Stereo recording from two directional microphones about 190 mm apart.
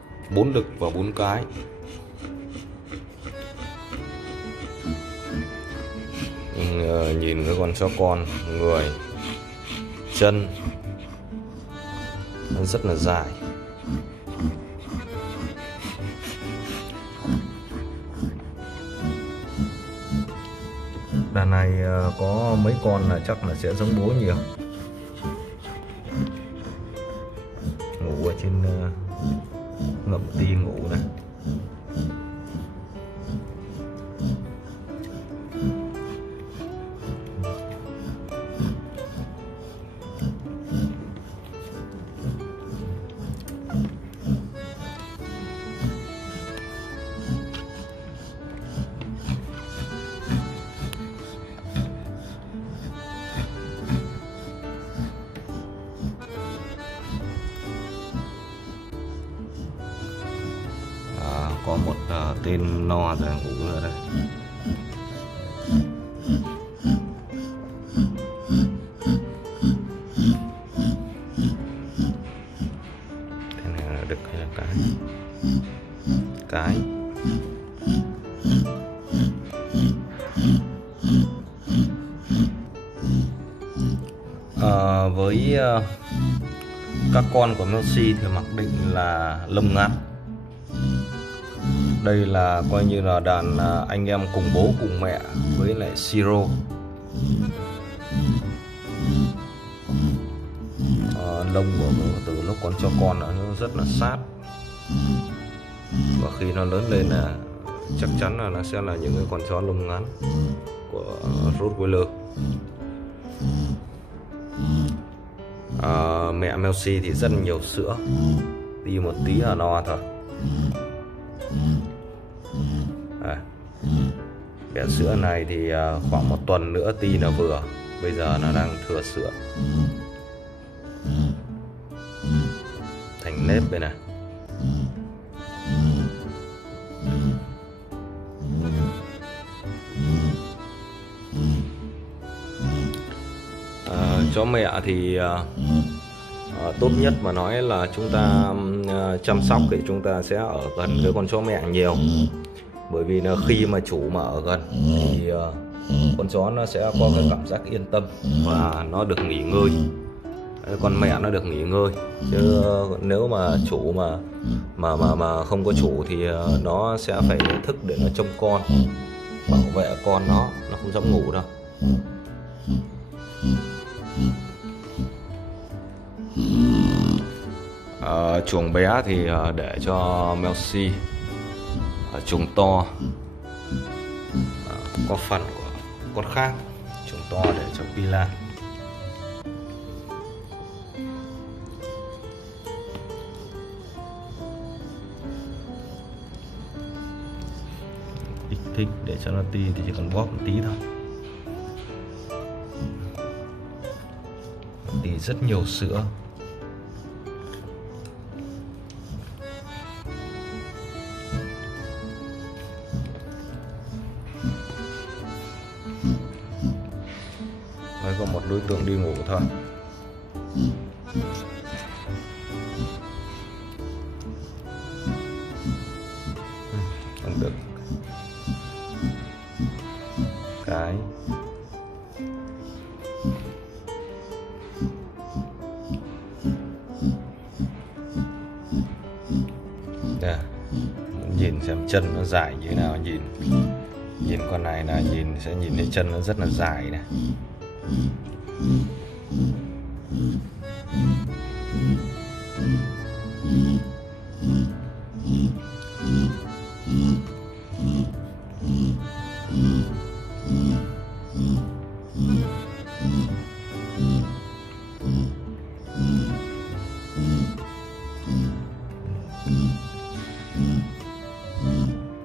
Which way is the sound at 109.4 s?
15° left (ahead or behind).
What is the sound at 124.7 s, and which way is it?
Speech, 10° left (ahead or behind).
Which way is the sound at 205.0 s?
5° left (ahead or behind).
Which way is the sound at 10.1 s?
15° right (ahead or behind).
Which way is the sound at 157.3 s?
30° right (ahead or behind).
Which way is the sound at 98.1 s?
55° left (ahead or behind).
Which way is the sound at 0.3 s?
10° right (ahead or behind).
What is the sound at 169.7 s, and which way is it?
Speech, 35° right (ahead or behind).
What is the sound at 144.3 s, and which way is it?
Speech, 5° right (ahead or behind).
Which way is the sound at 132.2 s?
Centre (ahead or behind).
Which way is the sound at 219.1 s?
10° left (ahead or behind).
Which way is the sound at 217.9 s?
Centre (ahead or behind).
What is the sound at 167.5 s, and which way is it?
Speech, 15° right (ahead or behind).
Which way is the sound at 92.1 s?
Centre (ahead or behind).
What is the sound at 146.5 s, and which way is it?
Speech, 10° left (ahead or behind).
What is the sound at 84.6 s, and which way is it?
Mantra, centre (ahead or behind).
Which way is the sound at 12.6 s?
15° right (ahead or behind).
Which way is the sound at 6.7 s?
25° right (ahead or behind).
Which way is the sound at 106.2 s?
Centre (ahead or behind).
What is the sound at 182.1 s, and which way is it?
Speech, centre (ahead or behind).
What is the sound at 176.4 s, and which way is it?
Music, 30° left (ahead or behind).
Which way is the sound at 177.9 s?
Centre (ahead or behind).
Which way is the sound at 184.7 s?
10° left (ahead or behind).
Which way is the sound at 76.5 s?
5° left (ahead or behind).